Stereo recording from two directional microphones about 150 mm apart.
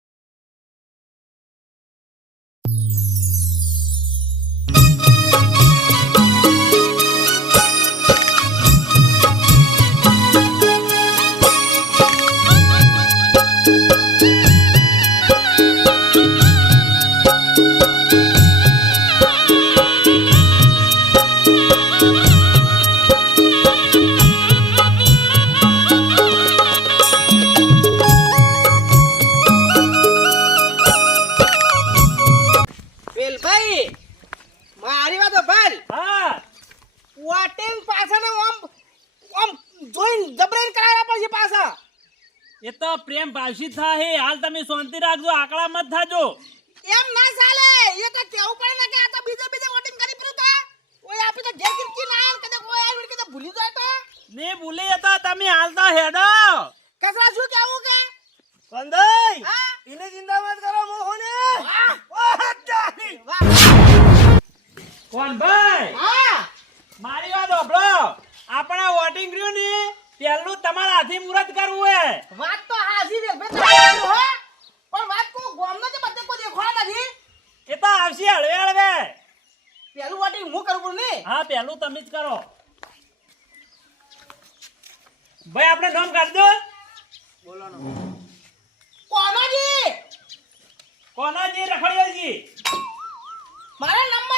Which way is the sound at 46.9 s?
60° right (ahead or behind).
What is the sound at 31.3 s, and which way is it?
Music, 25° left (ahead or behind).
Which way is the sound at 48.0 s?
65° right (ahead or behind).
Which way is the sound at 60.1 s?
5° left (ahead or behind).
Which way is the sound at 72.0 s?
Centre (ahead or behind).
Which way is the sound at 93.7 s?
40° right (ahead or behind).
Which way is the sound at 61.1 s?
25° right (ahead or behind).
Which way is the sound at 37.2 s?
45° right (ahead or behind).